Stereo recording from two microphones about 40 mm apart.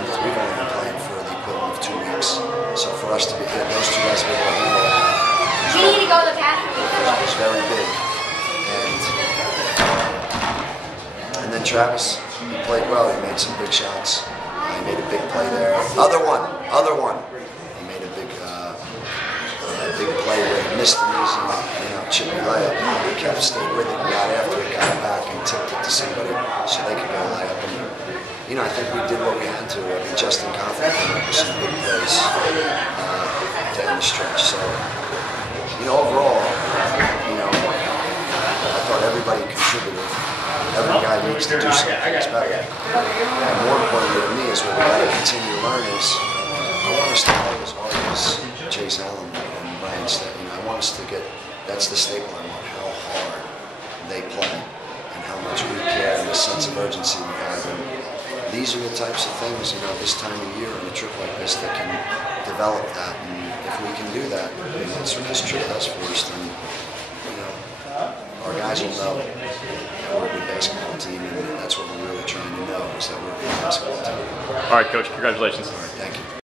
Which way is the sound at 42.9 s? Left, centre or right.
Right.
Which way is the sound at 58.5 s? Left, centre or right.
Centre.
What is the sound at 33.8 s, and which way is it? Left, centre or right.
Speech, centre.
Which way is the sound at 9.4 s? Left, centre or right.
Right.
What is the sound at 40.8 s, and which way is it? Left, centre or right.
A man's voice, centre.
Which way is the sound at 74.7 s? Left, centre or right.
Centre.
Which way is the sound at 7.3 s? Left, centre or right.
Right.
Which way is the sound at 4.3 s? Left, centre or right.
Right.